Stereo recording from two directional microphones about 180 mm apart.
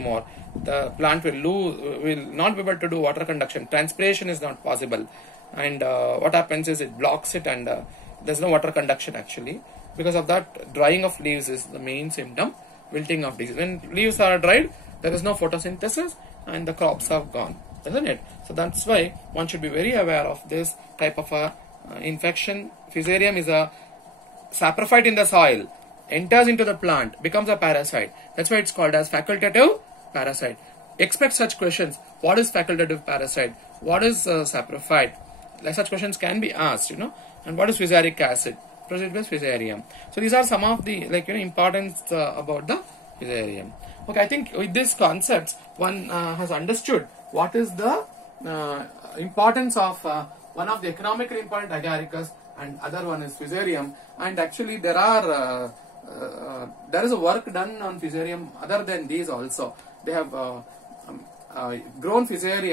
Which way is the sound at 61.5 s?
20° left (ahead or behind).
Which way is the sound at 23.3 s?
65° left (ahead or behind).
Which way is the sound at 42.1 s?
55° left (ahead or behind).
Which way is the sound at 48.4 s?
15° left (ahead or behind).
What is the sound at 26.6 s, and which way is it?
A man's voice, 60° left (ahead or behind).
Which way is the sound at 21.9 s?
60° left (ahead or behind).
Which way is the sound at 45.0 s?
50° left (ahead or behind).